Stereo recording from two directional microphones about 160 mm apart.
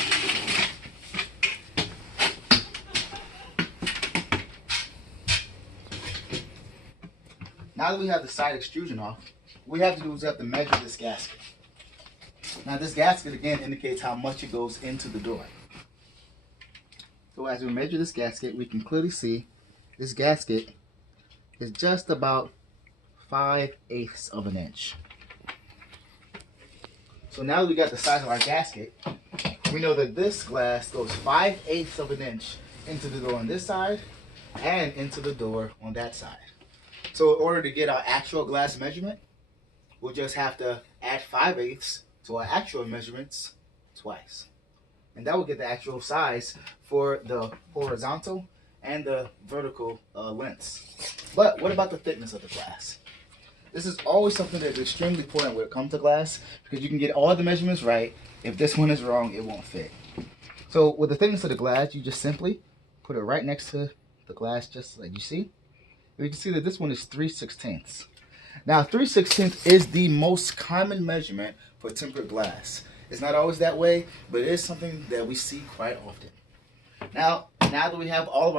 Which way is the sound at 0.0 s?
Centre (ahead or behind).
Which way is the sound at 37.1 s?
20° right (ahead or behind).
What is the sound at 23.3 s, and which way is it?
Speech, 45° right (ahead or behind).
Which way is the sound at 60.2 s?
Centre (ahead or behind).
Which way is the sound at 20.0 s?
55° right (ahead or behind).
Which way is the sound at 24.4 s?
30° right (ahead or behind).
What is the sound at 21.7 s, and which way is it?
Speech, 50° right (ahead or behind).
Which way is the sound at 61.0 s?
20° right (ahead or behind).